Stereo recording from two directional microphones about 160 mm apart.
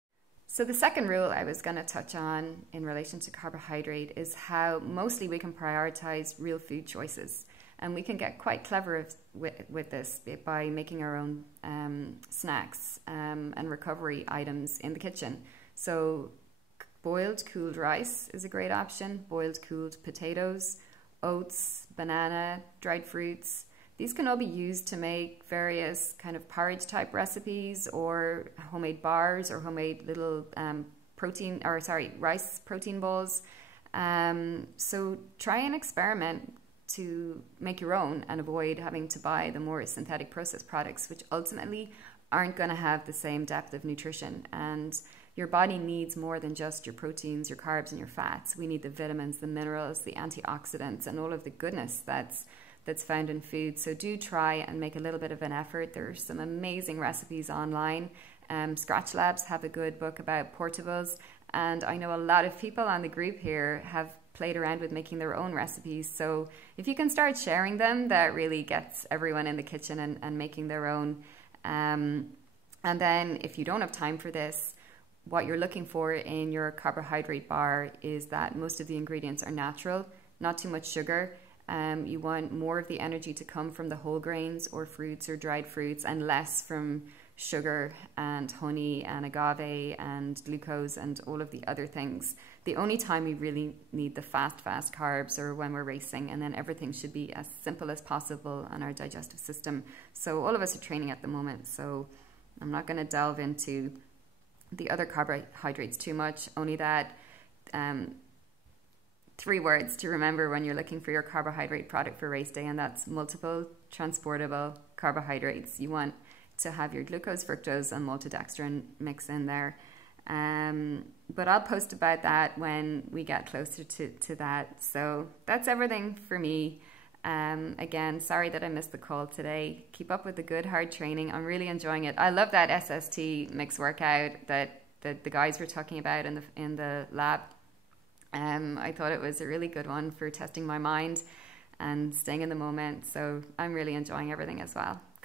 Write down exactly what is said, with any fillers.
So the second rule I was going to touch on in relation to carbohydrate is how mostly we can prioritize real food choices. And we can get quite clever with, with this by making our own um, snacks um, and recovery items in the kitchen. So boiled cooled rice is a great option, boiled cooled potatoes, oats, banana, dried fruits. These can all be used to make various kind of porridge type recipes or homemade bars or homemade little um, protein, or sorry, rice protein balls. Um, so try and experiment to make your own and avoid having to buy the more synthetic processed products, which ultimately aren't going to have the same depth of nutrition. And your body needs more than just your proteins, your carbs, and your fats. We need the vitamins, the minerals, the antioxidants, and all of the goodness that's that's found in food. So do try and make a little bit of an effort. There's some amazing recipes online. Um, Scratch Labs have a good book about portables, and I know a lot of people on the group here have played around with making their own recipes. So if you can start sharing them, that really gets everyone in the kitchen and, and making their own. Um, and then if you don't have time for this, what you're looking for in your carbohydrate bar is that most of the ingredients are natural, not too much sugar. Um, you want more of the energy to come from the whole grains or fruits or dried fruits and less from sugar and honey and agave and glucose and all of the other things. The only time we really need the fast, fast carbs are when we're racing, and then everything should be as simple as possible on our digestive system. So all of us are training at the moment, so I'm not going to delve into the other carbohydrates too much, only that um, three words to remember when you're looking for your carbohydrate product for race day, and that's multiple transportable carbohydrates. You want to have your glucose, fructose, and maltodextrin mix in there. Um, but I'll post about that when we get closer to, to that. So that's everything for me. Um, again, sorry that I missed the call today. Keep up with the good hard training. I'm really enjoying it. I love that S S T mix workout that, that the guys were talking about in the, in the lab. Um, I thought it was a really good one for testing my mind and staying in the moment. So I'm really enjoying everything as well.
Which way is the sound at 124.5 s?
15° right (ahead or behind).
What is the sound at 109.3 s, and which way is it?
Speech, 15° right (ahead or behind).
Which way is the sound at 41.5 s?
15° right (ahead or behind).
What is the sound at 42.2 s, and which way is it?
A woman's voice, 15° right (ahead or behind).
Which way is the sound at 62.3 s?
10° right (ahead or behind).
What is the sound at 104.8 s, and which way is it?
Speech, 15° right (ahead or behind).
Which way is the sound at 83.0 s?
15° right (ahead or behind).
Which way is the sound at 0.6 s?
15° right (ahead or behind).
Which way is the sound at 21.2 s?
20° right (ahead or behind).